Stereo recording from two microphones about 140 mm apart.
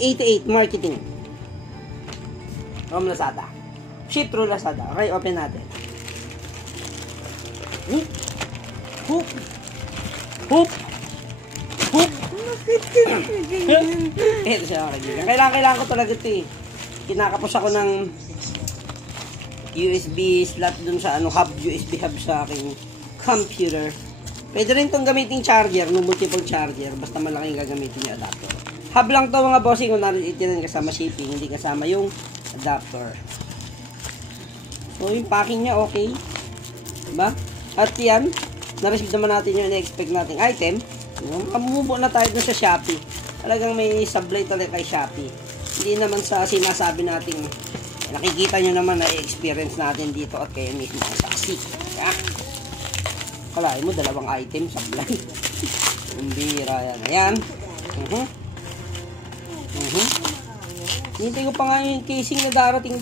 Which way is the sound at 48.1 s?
50° left (ahead or behind).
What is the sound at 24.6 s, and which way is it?
Speech, 45° left (ahead or behind).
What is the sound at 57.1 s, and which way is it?
Speech, 40° left (ahead or behind).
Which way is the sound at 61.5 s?
45° left (ahead or behind).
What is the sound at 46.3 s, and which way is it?
Speech, 45° left (ahead or behind).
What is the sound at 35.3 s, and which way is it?
Speech, 50° left (ahead or behind).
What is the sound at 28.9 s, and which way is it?
Speech, 45° left (ahead or behind).